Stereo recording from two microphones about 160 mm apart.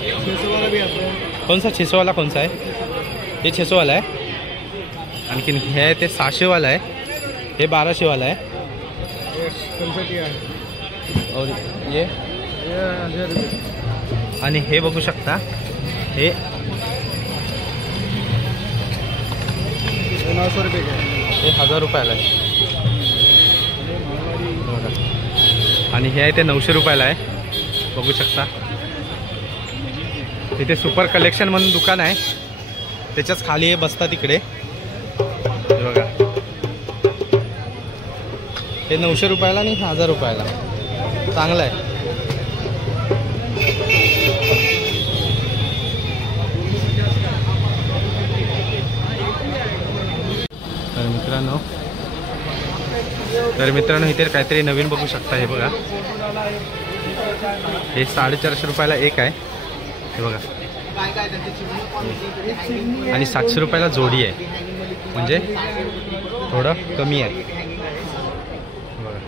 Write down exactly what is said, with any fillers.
छः सौ वाला भी आता है। कौन सा छः सौ वाला कौन सा है? ये छः सौ वाला है। आणखीन हे ते सहाशे वाला है, हे बाराशे वाला है और ये आणि हे बघू शकता हे नौ सौ रुपये का, हे हजार रुपयाला आहे आणि हे आहे ते नऊशे रुपयाला आहे बघू शकता। तिथे सुपर कलेक्शन म्हणून दुकान आहे, त्याच्याच खाली हे बसता तिकडे बघा। हे नऊशे रुपयाला आणि हजार रुपयाला, चांगला आहे। तर मित्रांनो तर मित्रांनो इथे काहीतरी नवीन बघू शकता। हे बघा हे साडेचारशे रुपयाला एक आहे हे बघा आणि सातशे रुपयाला जोडी आहे, म्हणजे थोडं कमी आहे बघा।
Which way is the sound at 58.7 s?
15° left (ahead or behind).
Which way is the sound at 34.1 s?
25° left (ahead or behind).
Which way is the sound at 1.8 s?
35° left (ahead or behind).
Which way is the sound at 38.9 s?
25° left (ahead or behind).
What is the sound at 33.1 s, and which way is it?
Speech, 15° left (ahead or behind).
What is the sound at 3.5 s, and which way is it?
A man's voice, 35° left (ahead or behind).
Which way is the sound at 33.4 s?
40° left (ahead or behind).